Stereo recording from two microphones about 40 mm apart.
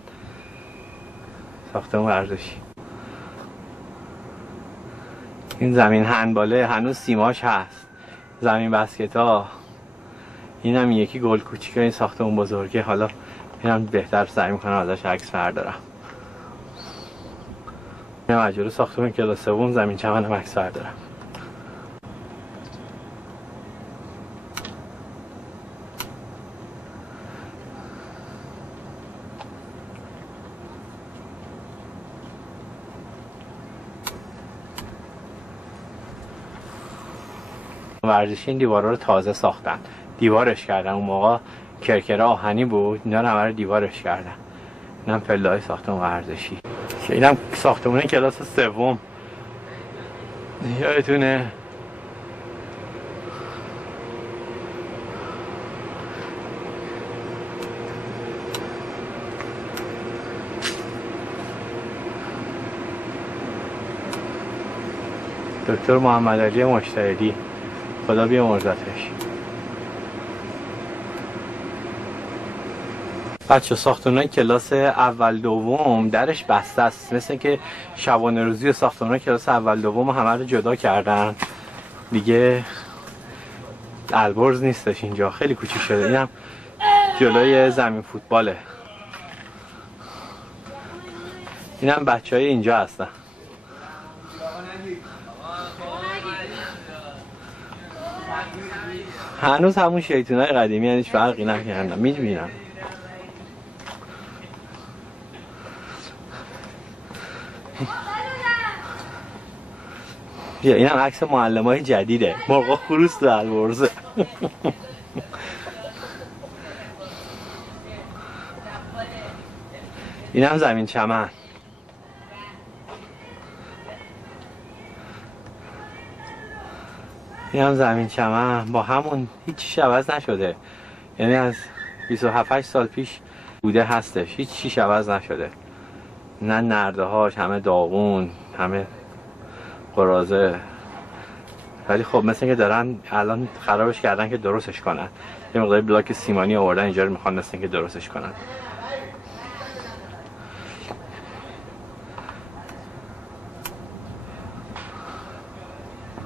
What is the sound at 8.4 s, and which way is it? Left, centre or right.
Speech, right.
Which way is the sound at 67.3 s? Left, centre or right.
Right.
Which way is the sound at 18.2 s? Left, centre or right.
Right.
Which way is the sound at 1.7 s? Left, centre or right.
Right.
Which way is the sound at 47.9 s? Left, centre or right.
Right.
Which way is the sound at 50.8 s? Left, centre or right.
Right.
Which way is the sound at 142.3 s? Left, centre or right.
Right.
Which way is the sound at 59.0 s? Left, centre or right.
Right.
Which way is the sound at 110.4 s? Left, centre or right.
Centre.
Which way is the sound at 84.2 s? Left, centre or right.
Right.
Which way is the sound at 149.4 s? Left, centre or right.
Right.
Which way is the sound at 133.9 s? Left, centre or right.
Right.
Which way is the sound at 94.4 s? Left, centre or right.
Right.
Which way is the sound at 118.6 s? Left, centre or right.
Right.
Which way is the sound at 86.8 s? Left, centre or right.
Right.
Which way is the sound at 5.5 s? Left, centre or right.
Right.